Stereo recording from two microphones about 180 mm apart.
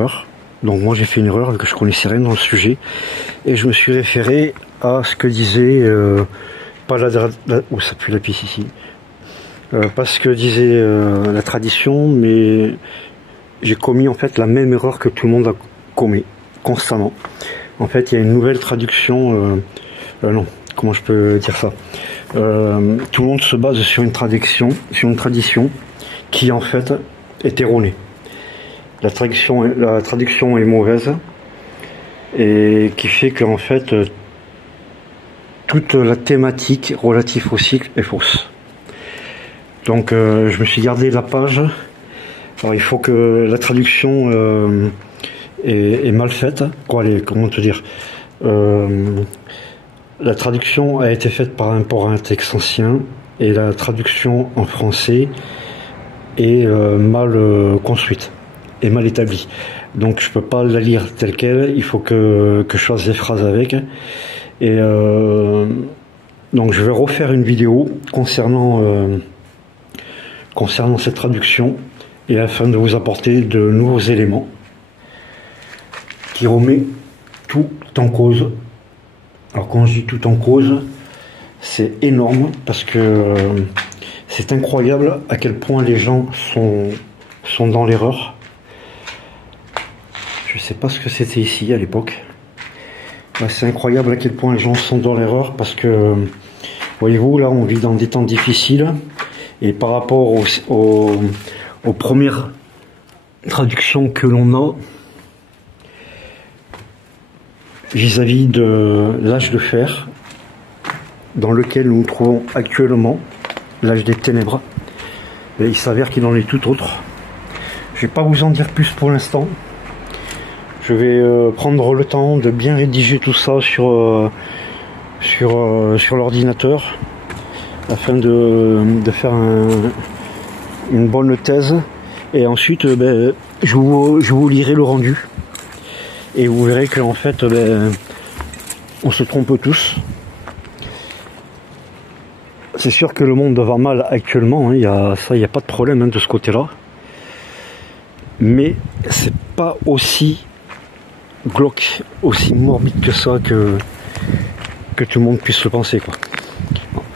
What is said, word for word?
Donc moi j'ai fait une erreur, vu que je connaissais rien dans le sujet, et je me suis référé à ce que disait euh, pas la, la oh ça pue la pisse ici, euh, pas ce que disait euh, la tradition, mais j'ai commis en fait la même erreur que tout le monde a commis constamment. En fait il y a une nouvelle traduction, euh, euh, non, comment je peux dire ça, euh, tout le monde se base sur une traduction, sur une tradition qui en fait est erronée. La traduction, la traduction est mauvaise et qui fait qu'en fait toute la thématique relative au cycle est fausse. Donc euh, je me suis gardé la page. Alors il faut que la traduction euh, est, est mal faite. Quoi, allez, comment te dire euh, la traduction a été faite par rapport à un texte ancien et la traduction en français est euh, mal euh, construite. Est mal établi, donc je peux pas la lire telle quelle, il faut que, que je fasse des phrases avec, et euh, donc je vais refaire une vidéo concernant euh, concernant cette traduction, et afin de vous apporter de nouveaux éléments qui remet tout en cause. Alors quand je dis tout en cause, c'est énorme, parce que euh, c'est incroyable à quel point les gens sont, sont dans l'erreur. Je sais pas ce que c'était ici à l'époque. C'est incroyable à quel point les gens sont dans l'erreur, parce que voyez-vous, là on vit dans des temps difficiles, et par rapport aux, aux, aux premières traductions que l'on a vis-à-vis de l'âge de fer dans lequel nous nous trouvons actuellement, l'âge des ténèbres, et il s'avère qu'il en est tout autre. Je vais pas vous en dire plus pour l'instant. Je vais euh, prendre le temps de bien rédiger tout ça sur euh, sur euh, sur l'ordinateur, afin de, de faire un, une bonne thèse, et ensuite euh, ben, je vous je vous lirai le rendu, et vous verrez que en fait ben, on se trompe tous. C'est sûr que le monde va mal actuellement, hein, y a, ça il n'y a pas de problème, hein, de ce côté-là, mais c'est pas aussi glauque, aussi morbide que ça, que, que tout le monde puisse le penser, quoi.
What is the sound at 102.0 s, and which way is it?
Speech, 10° left (ahead or behind).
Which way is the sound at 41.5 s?
35° left (ahead or behind).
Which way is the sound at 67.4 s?
25° left (ahead or behind).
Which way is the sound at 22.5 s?
30° left (ahead or behind).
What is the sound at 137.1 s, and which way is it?
Speech, 30° left (ahead or behind).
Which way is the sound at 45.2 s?
40° left (ahead or behind).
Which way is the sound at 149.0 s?
30° left (ahead or behind).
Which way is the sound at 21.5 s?
40° left (ahead or behind).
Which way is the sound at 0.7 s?
30° left (ahead or behind).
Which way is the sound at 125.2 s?
25° left (ahead or behind).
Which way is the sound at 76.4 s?
15° left (ahead or behind).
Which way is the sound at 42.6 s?
45° left (ahead or behind).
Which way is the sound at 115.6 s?
15° left (ahead or behind).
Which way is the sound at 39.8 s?
5° left (ahead or behind).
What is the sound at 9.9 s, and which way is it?
Speech, 25° left (ahead or behind).